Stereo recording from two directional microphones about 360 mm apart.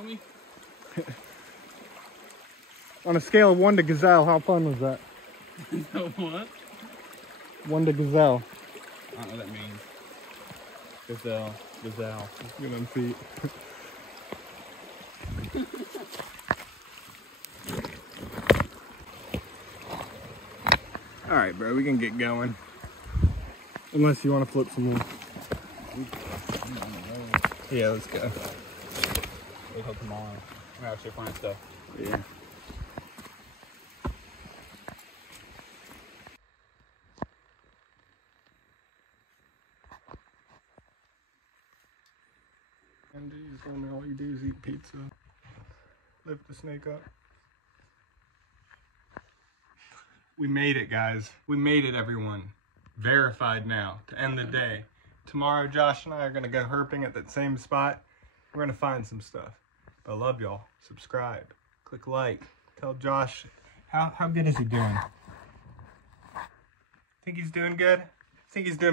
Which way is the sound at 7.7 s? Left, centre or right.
Centre.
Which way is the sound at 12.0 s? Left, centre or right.
Centre.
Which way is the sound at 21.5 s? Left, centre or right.
Left.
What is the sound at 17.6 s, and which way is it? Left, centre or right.
Rowboat, centre.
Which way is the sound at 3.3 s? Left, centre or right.
Left.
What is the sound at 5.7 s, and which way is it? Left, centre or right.
Speech, centre.